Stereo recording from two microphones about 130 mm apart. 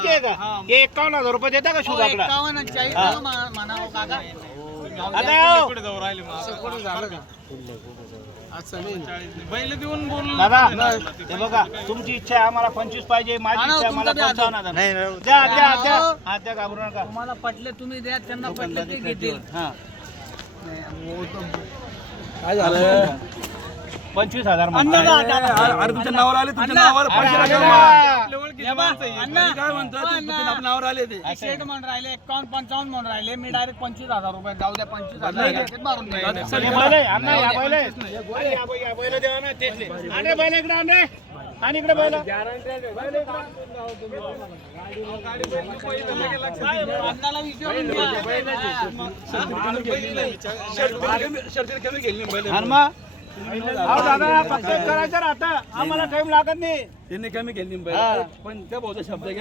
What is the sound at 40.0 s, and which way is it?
A man's voice, 30° right (ahead or behind).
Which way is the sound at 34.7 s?
35° right (ahead or behind).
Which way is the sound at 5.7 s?
Centre (ahead or behind).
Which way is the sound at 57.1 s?
15° right (ahead or behind).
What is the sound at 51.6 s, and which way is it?
Speech, 45° left (ahead or behind).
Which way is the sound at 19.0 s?
35° right (ahead or behind).